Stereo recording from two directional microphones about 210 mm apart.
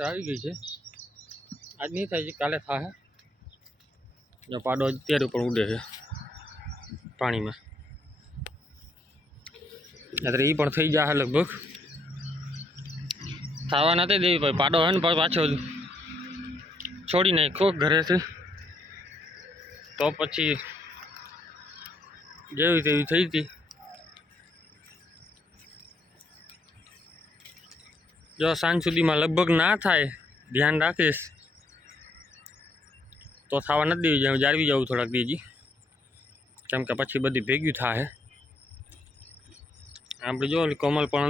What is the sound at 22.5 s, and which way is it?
Speech, 10° right (ahead or behind).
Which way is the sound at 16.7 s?
30° right (ahead or behind).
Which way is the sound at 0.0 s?
5° right (ahead or behind).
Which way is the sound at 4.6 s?
5° right (ahead or behind).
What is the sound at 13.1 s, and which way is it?
Speech, 20° right (ahead or behind).